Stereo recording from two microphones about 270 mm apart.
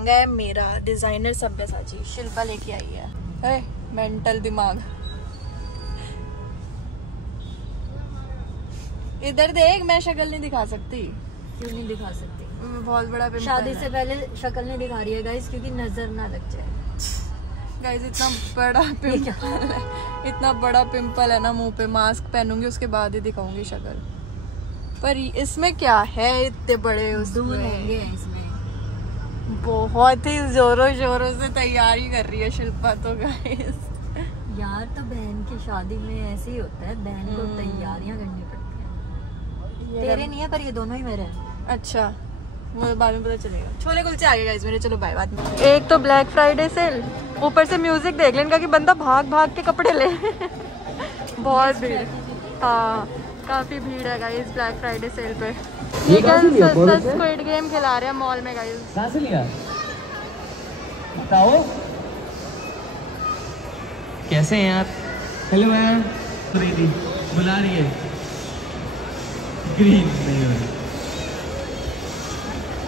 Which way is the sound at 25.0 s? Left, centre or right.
Right.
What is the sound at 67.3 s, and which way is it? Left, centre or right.
A woman's voice, centre.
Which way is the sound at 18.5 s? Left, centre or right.
Right.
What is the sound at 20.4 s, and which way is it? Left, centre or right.
Speech, right.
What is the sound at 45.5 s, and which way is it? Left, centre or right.
Speech, centre.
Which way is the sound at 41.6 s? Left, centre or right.
Right.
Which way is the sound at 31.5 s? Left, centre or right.
Right.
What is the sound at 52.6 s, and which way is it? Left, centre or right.
Speech, centre.